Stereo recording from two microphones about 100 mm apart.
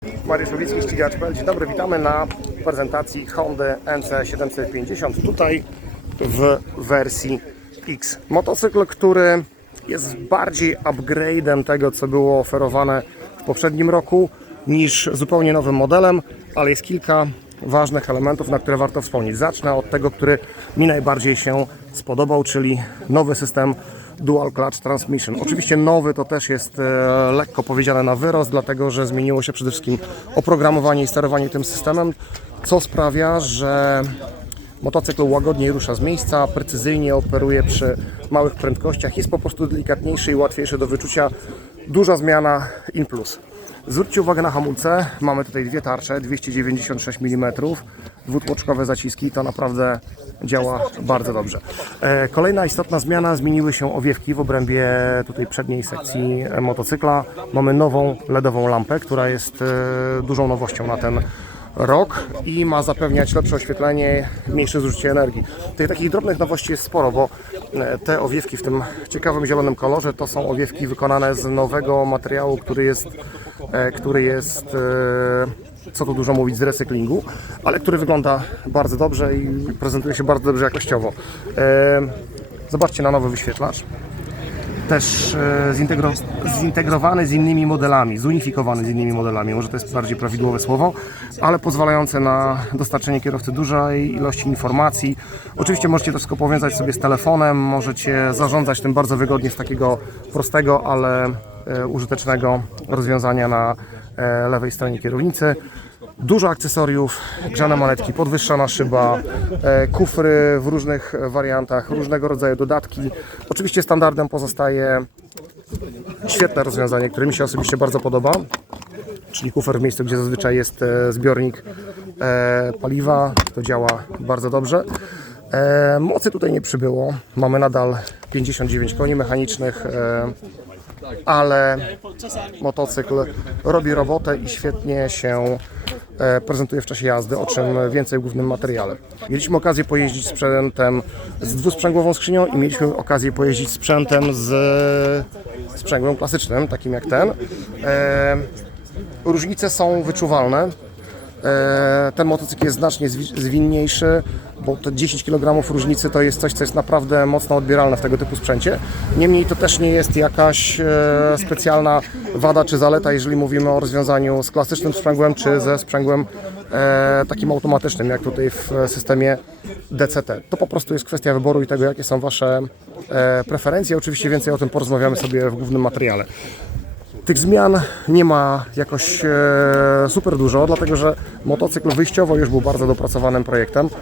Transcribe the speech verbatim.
Mariusz Lewicki, ścigacz kropka p l. Dzień dobry, witamy na prezentacji Hondy N C siedemset pięćdziesiąt. Tutaj w wersji X. Motocykl, który jest bardziej upgrade'em tego, co było oferowane w poprzednim roku, niż zupełnie nowym modelem, ale jest kilka ważnych elementów, na które warto wspomnieć. Zacznę od tego, który mi najbardziej się spodobał, czyli nowy system Dual Clutch Transmission. Oczywiście nowy to też jest e, lekko powiedziane na wyrost, dlatego że zmieniło się przede wszystkim oprogramowanie i sterowanie tym systemem, co sprawia, że motocykl łagodniej rusza z miejsca, precyzyjnie operuje przy małych prędkościach, jest po prostu delikatniejszy i łatwiejszy do wyczucia. Duża zmiana in plus. Zwróćcie uwagę na hamulce. Mamy tutaj dwie tarcze, dwieście dziewięćdziesiąt sześć milimetrów, dwutłoczkowe zaciski, to naprawdę działa bardzo dobrze. Kolejna istotna zmiana, zmieniły się owiewki w obrębie tutaj przedniej sekcji motocykla. Mamy nową ledową lampę, która jest dużą nowością na ten rok i ma zapewniać lepsze oświetlenie, mniejsze zużycie energii. Tych takich drobnych nowości jest sporo, bo te owiewki w tym ciekawym zielonym kolorze to są owiewki wykonane z nowego materiału, który jest, który jest co tu dużo mówić, z recyklingu, ale który wygląda bardzo dobrze i prezentuje się bardzo dobrze jakościowo. Zobaczcie na nowy wyświetlacz. Też zintegro, zintegrowany z innymi modelami, zunifikowany z innymi modelami, może to jest bardziej prawidłowe słowo, ale pozwalające na dostarczenie kierowcy dużej ilości informacji. Oczywiście możecie to wszystko powiązać sobie z telefonem, możecie zarządzać tym bardzo wygodnie z takiego prostego, ale użytecznego rozwiązania na lewej stronie kierownicy. Dużo akcesoriów, grzane manetki, podwyższana szyba, kufry w różnych wariantach, różnego rodzaju dodatki. Oczywiście standardem pozostaje świetne rozwiązanie, które mi się osobiście bardzo podoba, czyli kufer w miejscu, gdzie zazwyczaj jest zbiornik paliwa. To działa bardzo dobrze. Mocy tutaj nie przybyło. Mamy nadal pięćdziesiąt dziewięć koni mechanicznych, ale motocykl robi robotę i świetnie się prezentuje w czasie jazdy, o czym więcej w głównym materiale. Mieliśmy okazję pojeździć sprzętem z dwusprzęgłową skrzynią i mieliśmy okazję pojeździć sprzętem z sprzęgłem klasycznym, takim jak ten. Różnice są wyczuwalne. Ten motocykl jest znacznie zwinniejszy, bo te dziesięć kilogramów różnicy to jest coś, co jest naprawdę mocno odbieralne w tego typu sprzęcie. Niemniej to też nie jest jakaś specjalna wada czy zaleta, jeżeli mówimy o rozwiązaniu z klasycznym sprzęgłem czy ze sprzęgłem takim automatycznym, jak tutaj w systemie D C T. To po prostu jest kwestia wyboru i tego, jakie są Wasze preferencje. Oczywiście więcej o tym porozmawiamy sobie w głównym materiale. Tych zmian nie ma jakoś e, super dużo, dlatego że motocykl wyjściowo już był bardzo dopracowanym projektem.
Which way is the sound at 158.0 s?
25° left (ahead or behind).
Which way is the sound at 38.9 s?
60° left (ahead or behind).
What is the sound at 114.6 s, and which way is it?
Speech, 50° left (ahead or behind).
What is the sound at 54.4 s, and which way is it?
Speech, 30° left (ahead or behind).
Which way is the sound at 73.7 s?
55° left (ahead or behind).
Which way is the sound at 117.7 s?
30° left (ahead or behind).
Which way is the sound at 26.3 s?
60° left (ahead or behind).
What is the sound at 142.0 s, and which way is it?
Speech, 60° left (ahead or behind).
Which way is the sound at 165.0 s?
30° left (ahead or behind).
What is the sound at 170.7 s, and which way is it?
Speech, 60° left (ahead or behind).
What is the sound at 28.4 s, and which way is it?
Speech, 65° left (ahead or behind).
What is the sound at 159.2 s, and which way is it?
Speech, 50° left (ahead or behind).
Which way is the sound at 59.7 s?
35° left (ahead or behind).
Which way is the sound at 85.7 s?
45° left (ahead or behind).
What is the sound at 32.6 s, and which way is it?
Speech, 55° left (ahead or behind).